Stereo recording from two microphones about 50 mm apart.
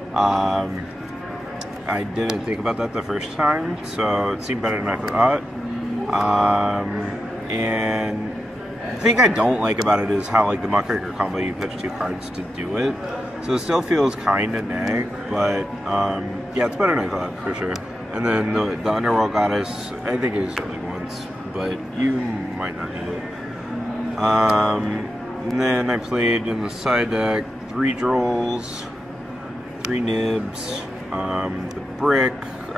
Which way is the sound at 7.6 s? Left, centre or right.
Right.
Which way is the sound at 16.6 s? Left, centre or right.
Right.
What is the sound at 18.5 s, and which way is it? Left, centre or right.
A man's voice, centre.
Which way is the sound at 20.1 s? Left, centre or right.
Right.